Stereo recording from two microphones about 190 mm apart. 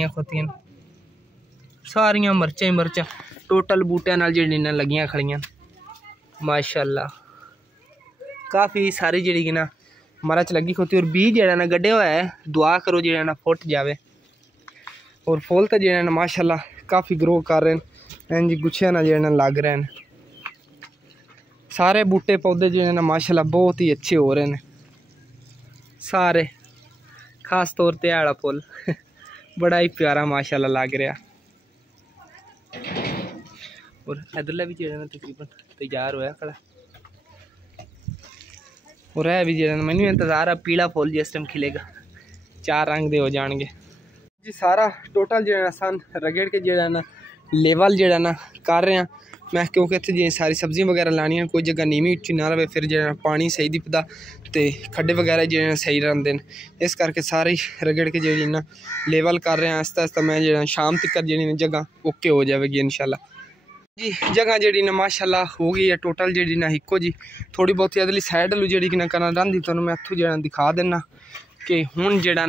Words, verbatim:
खोतियां सारियां मरचां ही मरचां टोटल बूटियां नाल जिहड़ियां लगियां खड़ियां माशाअल्लाह काफ़ी सारी जिहड़ी ना मरच लगी खोती और बीज जिहड़ा ना गड्ढे होया है दुआ करो जिहड़ा ना फुट जावे और फुल तो जिहड़ा ना माशाअल्लाह काफ़ी ग्रो कर रहे हैं इंज गुच्छे ना जिहड़ा ना लग रहे हैं सारे बूटे पौधे जिहड़े ना माशाअल्लाह बहुत ही अच्छे हो रहे हैं सारे खास तौर पर आड़ा फुल बड़ा ही प्यारा माशाअल्लाह लग रहा और इधरला भी जो तकरीबन तैयार होया खड़ा और है भी जो मैनू इंतजार है पीला फुल जिस टाइम खिलेगा चार रंग दे हो जाएंगे जी सारा टोटल जो सन रगड़ के जो ना लेवल जो ना कर रहे हैं मैं क्योंकि इतने जी सारी सब्जियां वगैरह लानियां कोई जगह नीवी उच्ची ना रहे फिर जो पानी सही दिखता तो खड्डे वगैरह जो सही रहते हैं इस करके सारे रगड़ के जी ना लेवल कर रहे हैं आस्ता आस्ता मैं जो शाम तक जी जगह ओके हो जाएगी इंशाल्लाह जी जगह जी ना माशाअल्लाह हो गई है टोटल जी ना इको जी थोड़ी बहुत अगली साइड लो जी ना करना रही तो मैं इतों जो दिखा देना कि हुण जो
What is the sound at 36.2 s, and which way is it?
Speech, 20° right (ahead or behind).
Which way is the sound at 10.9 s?
5° right (ahead or behind).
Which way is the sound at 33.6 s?
10° right (ahead or behind).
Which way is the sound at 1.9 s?
Centre (ahead or behind).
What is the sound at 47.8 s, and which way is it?
Speech, centre (ahead or behind).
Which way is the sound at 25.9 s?
5° right (ahead or behind).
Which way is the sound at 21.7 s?
5° right (ahead or behind).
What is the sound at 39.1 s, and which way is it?
Speech, centre (ahead or behind).